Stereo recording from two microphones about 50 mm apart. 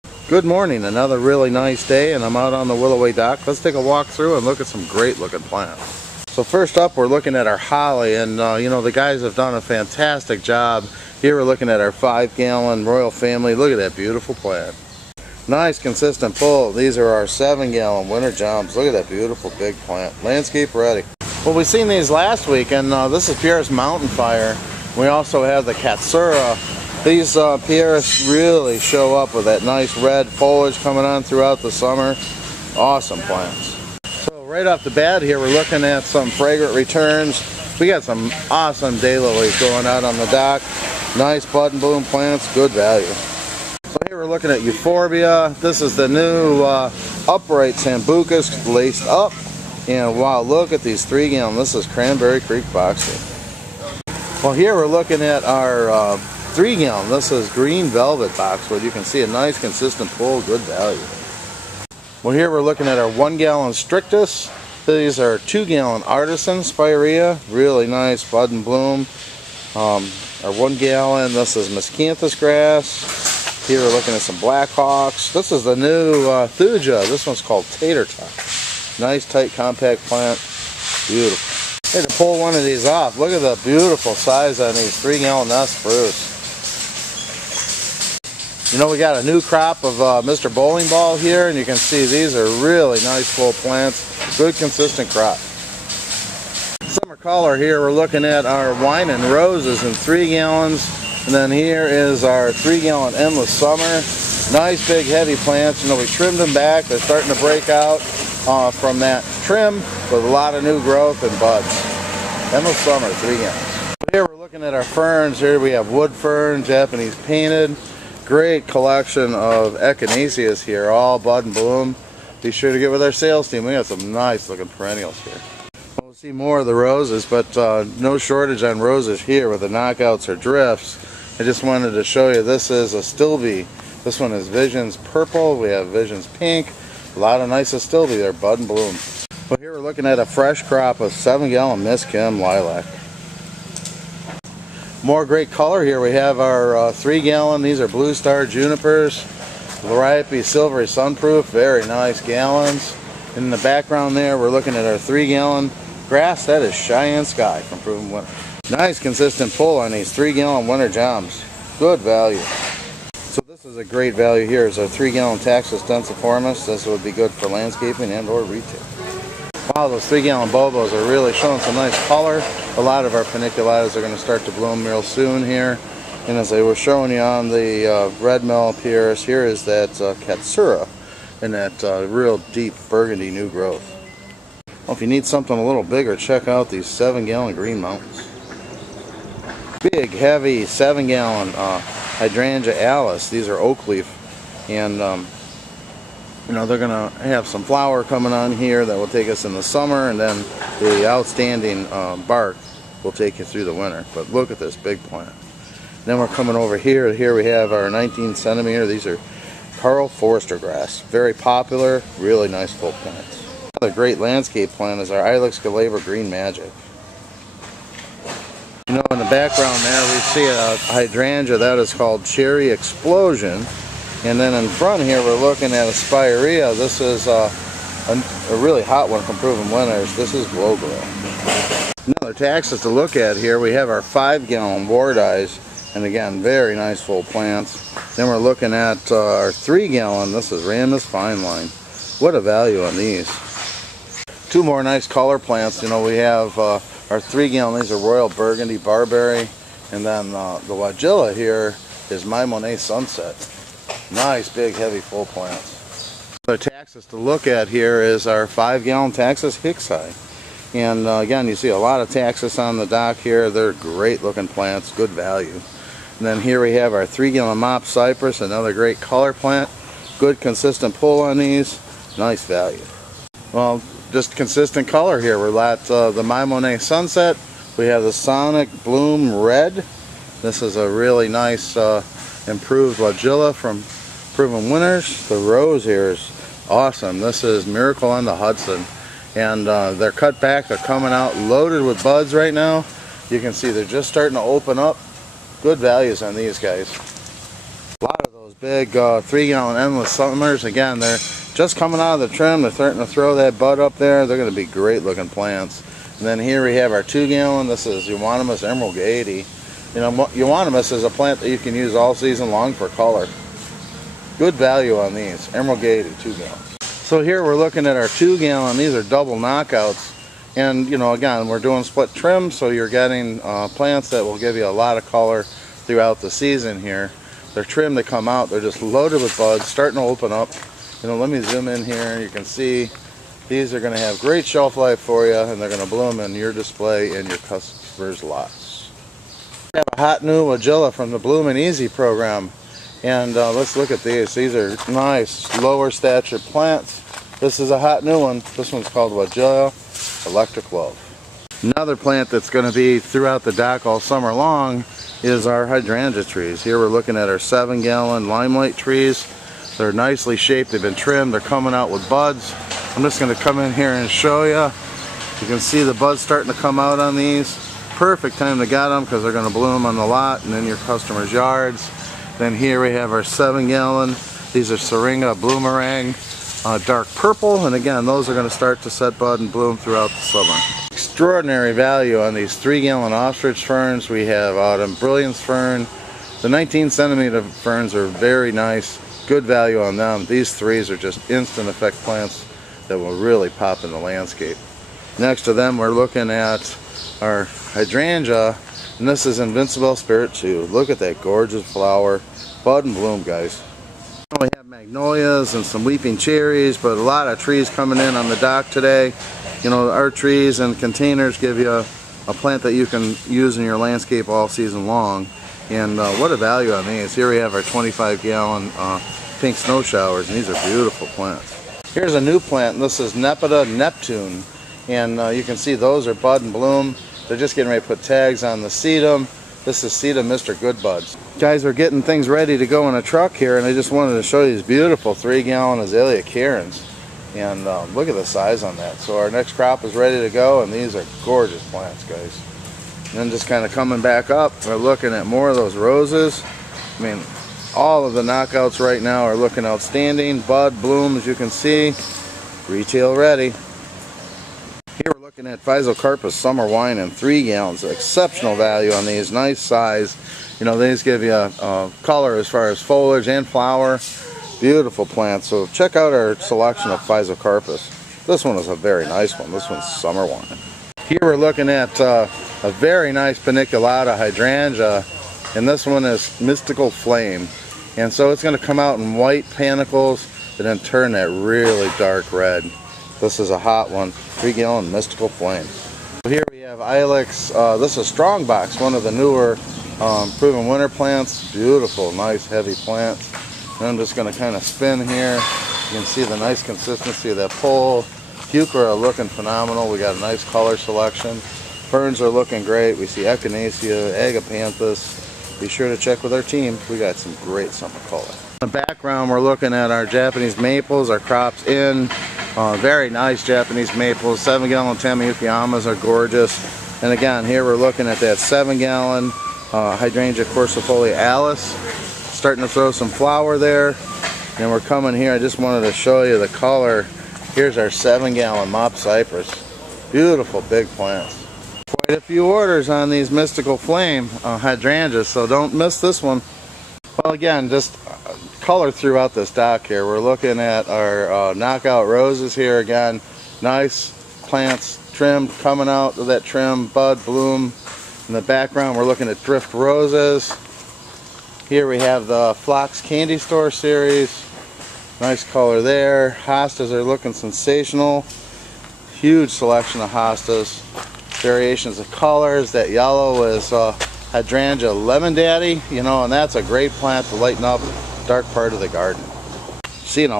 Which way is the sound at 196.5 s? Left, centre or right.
Right.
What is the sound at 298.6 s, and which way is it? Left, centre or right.
Speech, right.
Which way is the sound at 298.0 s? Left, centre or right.
Right.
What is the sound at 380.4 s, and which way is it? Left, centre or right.
Speech, right.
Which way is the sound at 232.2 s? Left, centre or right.
Right.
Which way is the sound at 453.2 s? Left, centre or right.
Right.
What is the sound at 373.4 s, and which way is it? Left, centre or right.
Speech, right.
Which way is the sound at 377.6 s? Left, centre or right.
Centre.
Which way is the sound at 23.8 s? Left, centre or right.
Right.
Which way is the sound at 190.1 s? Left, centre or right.
Right.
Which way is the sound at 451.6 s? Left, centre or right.
Right.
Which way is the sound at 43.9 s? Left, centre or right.
Right.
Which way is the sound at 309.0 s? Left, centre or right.
Centre.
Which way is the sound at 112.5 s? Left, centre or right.
Right.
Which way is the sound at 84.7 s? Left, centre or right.
Right.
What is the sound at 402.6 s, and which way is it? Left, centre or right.
Speech, right.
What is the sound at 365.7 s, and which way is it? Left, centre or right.
Speech, centre.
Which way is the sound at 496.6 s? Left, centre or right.
Right.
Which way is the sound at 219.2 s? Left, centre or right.
Right.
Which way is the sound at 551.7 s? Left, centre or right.
Centre.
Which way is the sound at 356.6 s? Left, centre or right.
Centre.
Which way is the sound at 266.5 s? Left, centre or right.
Right.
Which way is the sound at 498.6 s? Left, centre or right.
Right.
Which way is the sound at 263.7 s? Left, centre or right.
Centre.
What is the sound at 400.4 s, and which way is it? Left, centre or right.
Speech, right.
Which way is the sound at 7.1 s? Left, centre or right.
Centre.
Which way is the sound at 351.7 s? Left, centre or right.
Right.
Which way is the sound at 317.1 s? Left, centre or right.
Right.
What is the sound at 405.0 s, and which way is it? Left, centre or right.
Speech, right.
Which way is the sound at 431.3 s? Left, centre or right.
Right.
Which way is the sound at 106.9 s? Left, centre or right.
Right.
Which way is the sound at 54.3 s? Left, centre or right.
Right.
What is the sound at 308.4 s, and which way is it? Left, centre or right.
Speech, centre.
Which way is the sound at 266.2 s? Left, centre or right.
Centre.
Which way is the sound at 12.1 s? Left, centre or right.
Right.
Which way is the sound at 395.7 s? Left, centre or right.
Centre.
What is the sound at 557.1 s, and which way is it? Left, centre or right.
Speech, right.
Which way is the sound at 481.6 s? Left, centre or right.
Right.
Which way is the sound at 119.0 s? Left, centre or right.
Centre.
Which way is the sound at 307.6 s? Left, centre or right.
Centre.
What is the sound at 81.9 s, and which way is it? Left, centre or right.
Speech, right.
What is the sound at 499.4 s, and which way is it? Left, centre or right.
Speech, right.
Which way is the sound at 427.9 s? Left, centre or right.
Centre.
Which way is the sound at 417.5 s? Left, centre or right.
Centre.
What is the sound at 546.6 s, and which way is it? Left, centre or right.
Speech, right.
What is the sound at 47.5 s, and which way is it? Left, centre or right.
Speech, right.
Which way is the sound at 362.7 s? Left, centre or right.
Centre.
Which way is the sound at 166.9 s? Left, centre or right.
Centre.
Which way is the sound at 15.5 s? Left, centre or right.
Centre.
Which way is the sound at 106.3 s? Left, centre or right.
Right.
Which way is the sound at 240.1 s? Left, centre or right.
Right.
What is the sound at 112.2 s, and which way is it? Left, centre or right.
Vehicle, centre.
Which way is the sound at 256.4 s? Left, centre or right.
Centre.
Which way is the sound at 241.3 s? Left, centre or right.
Right.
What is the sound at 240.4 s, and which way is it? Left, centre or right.
Speech, right.